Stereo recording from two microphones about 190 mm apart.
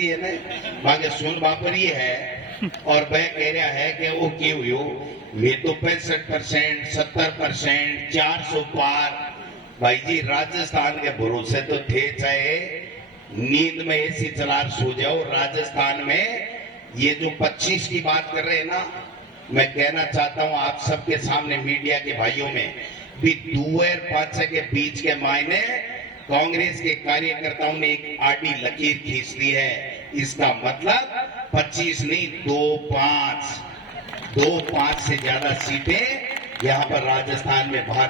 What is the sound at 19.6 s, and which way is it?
A man's voice, 70° left (ahead or behind).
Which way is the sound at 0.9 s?
70° left (ahead or behind).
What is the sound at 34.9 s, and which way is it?
A man's voice, 70° left (ahead or behind).